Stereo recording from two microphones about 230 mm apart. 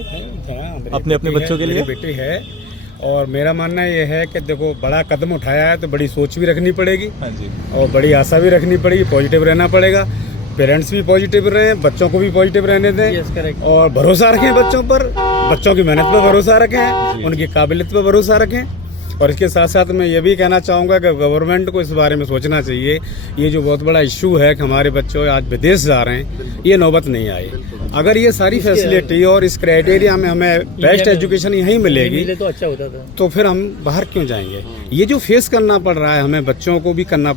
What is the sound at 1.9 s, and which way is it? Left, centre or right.
Speech, left.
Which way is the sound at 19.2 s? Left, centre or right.
Left.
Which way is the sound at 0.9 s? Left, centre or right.
Right.